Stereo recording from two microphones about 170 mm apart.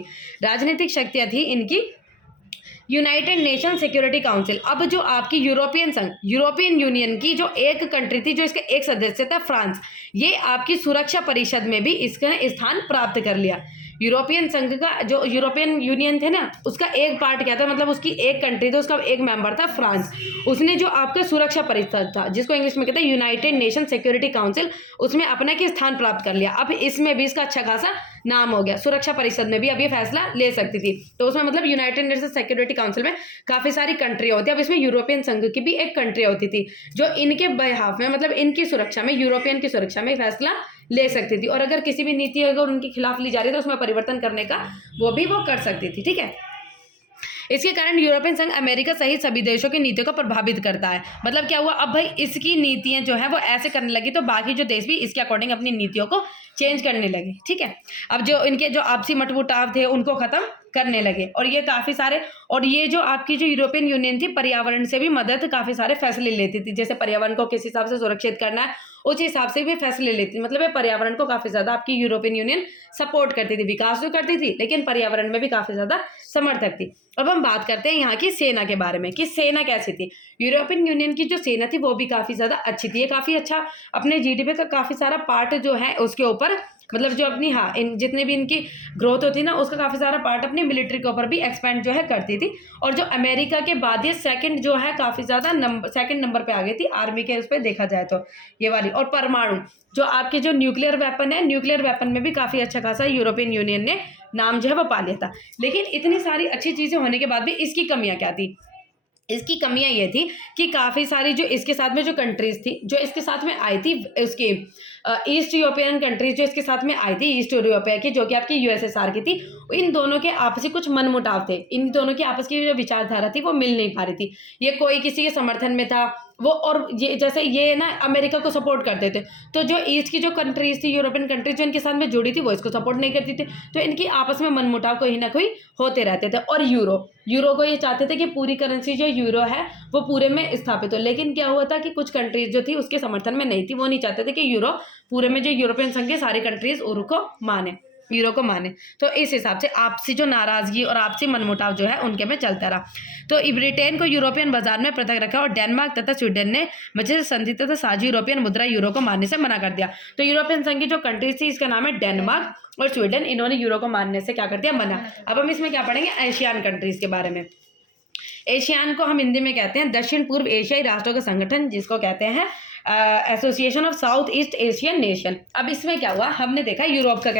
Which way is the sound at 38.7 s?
70° left (ahead or behind).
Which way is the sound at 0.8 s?
65° left (ahead or behind).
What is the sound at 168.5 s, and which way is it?
A woman's voice, 50° left (ahead or behind).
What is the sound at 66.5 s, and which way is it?
Speech, 40° left (ahead or behind).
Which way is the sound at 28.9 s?
60° left (ahead or behind).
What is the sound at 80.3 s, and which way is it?
A woman's voice, 55° left (ahead or behind).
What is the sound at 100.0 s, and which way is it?
A woman's voice, 35° left (ahead or behind).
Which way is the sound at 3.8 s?
55° left (ahead or behind).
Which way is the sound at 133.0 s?
45° left (ahead or behind).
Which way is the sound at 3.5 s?
35° left (ahead or behind).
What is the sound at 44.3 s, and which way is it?
A woman's voice, 50° left (ahead or behind).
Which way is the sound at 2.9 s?
60° left (ahead or behind).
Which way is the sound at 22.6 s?
45° left (ahead or behind).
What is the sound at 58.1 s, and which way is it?
A man's voice, 60° left (ahead or behind).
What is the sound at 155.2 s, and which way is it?
A woman's voice, 50° left (ahead or behind).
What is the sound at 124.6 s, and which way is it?
A woman's voice, 45° left (ahead or behind).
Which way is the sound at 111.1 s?
55° left (ahead or behind).